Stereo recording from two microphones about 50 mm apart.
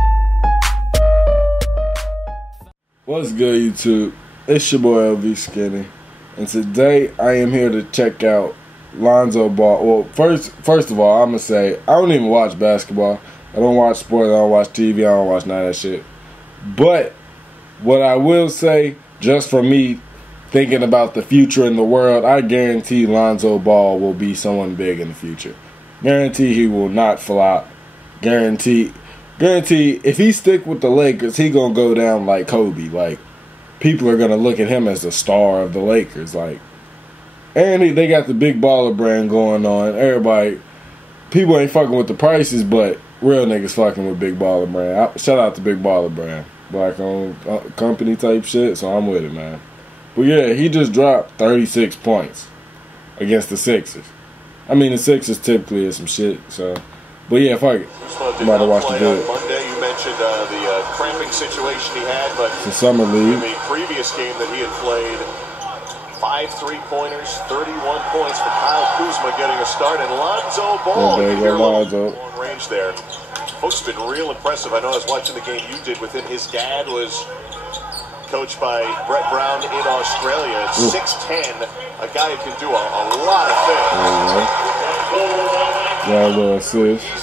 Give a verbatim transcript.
What's good, YouTube? It's your boy L V Skinny, and today I am here to check out Lonzo Ball. Well, first, first of all, I'm gonna say I don't even watch basketball. I don't watch sports. I don't watch T V. I don't watch none of that shit. But what I will say, just for me thinking about the future in the world, I guarantee Lonzo Ball will be someone big in the future. Guarantee he will not flop. Guarantee, guarantee if he stick with the Lakers, he gonna go down like Kobe. Like, people are gonna look at him as the star of the Lakers. Like, and he, they got the big baller brand going on. Everybody, people ain't fucking with the prices, but real niggas fucking with big baller brand. I, shout out to big baller brand, black owned uh, company type shit. So I'm with it, man. But yeah, he just dropped thirty-six points against the Sixers. I mean, the Sixers typically is some shit, so. But yeah, fuck it. I'm about to watch the good. Monday, you mentioned uh, the uh, cramping situation he had, but it's a summer league. In the previous game that he had played, five three-pointers, thirty-one points for Kyle Kuzma getting a start, and Lonzo Ball in your long range there. Folks, been real impressive. I know I was watching the game you did with him. His dad was coached by Brett Brown in Australia. At six ten, a guy who can do a, a lot of things. Yeah, a little assist.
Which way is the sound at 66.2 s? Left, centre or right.
Right.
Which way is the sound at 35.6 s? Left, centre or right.
Right.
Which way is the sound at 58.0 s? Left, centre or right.
Right.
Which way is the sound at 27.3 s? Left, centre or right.
Right.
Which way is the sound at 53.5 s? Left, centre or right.
Centre.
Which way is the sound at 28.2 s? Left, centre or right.
Right.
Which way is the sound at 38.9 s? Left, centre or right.
Centre.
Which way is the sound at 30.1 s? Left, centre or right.
Right.